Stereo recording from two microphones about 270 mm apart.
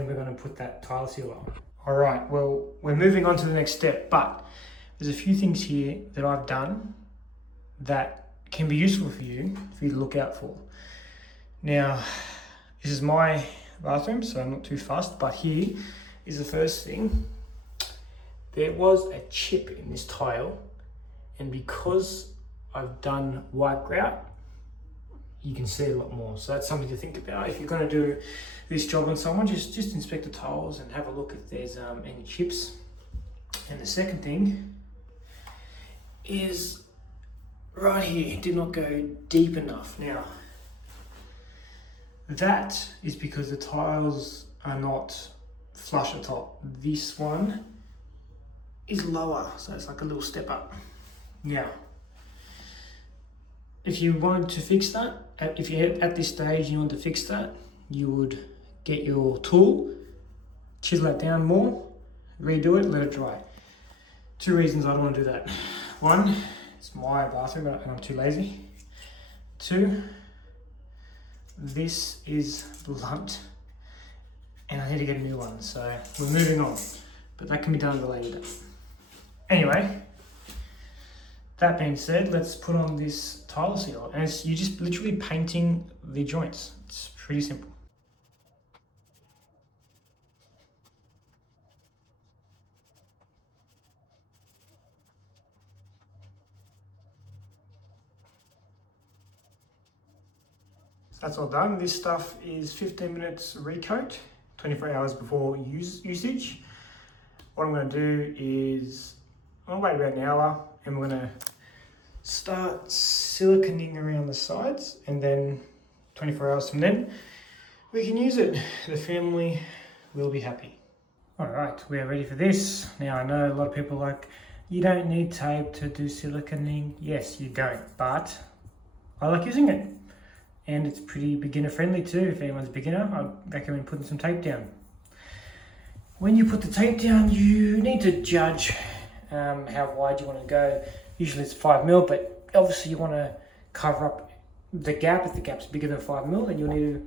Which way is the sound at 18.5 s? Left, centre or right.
Centre.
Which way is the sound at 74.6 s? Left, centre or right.
Centre.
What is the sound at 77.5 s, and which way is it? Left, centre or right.
Speech, centre.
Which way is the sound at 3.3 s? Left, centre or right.
Centre.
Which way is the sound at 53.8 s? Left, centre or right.
Centre.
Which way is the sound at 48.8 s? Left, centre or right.
Centre.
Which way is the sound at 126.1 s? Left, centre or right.
Centre.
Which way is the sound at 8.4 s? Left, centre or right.
Centre.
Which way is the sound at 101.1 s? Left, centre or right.
Centre.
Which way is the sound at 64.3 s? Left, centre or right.
Centre.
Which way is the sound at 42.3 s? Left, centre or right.
Centre.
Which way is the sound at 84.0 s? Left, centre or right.
Centre.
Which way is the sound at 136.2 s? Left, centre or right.
Centre.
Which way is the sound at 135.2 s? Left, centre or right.
Centre.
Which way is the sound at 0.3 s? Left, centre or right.
Centre.